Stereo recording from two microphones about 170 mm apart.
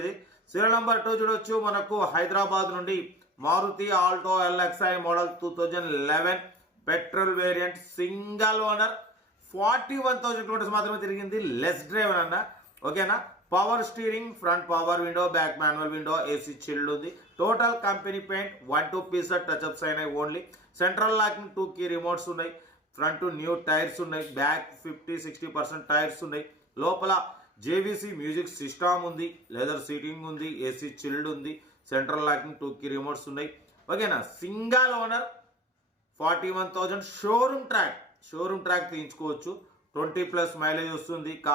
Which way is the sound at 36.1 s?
15° left (ahead or behind).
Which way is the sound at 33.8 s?
15° left (ahead or behind).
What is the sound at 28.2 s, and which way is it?
Speech, 15° left (ahead or behind).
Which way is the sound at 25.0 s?
15° left (ahead or behind).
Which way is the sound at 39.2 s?
20° left (ahead or behind).